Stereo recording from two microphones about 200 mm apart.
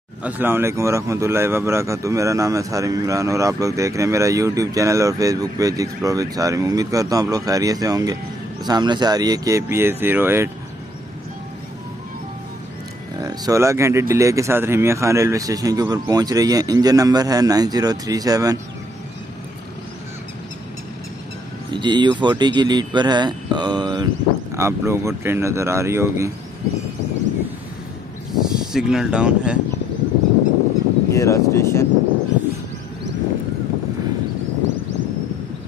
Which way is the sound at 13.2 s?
15° right (ahead or behind).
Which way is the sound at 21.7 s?
20° right (ahead or behind).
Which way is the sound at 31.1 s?
15° left (ahead or behind).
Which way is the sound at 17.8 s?
20° right (ahead or behind).